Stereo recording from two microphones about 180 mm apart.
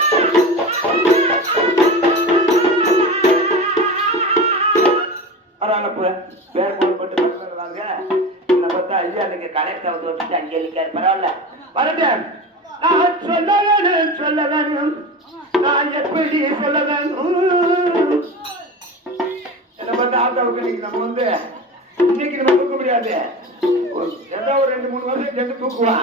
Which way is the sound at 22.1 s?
40° right (ahead or behind).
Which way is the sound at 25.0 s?
40° right (ahead or behind).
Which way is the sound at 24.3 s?
40° right (ahead or behind).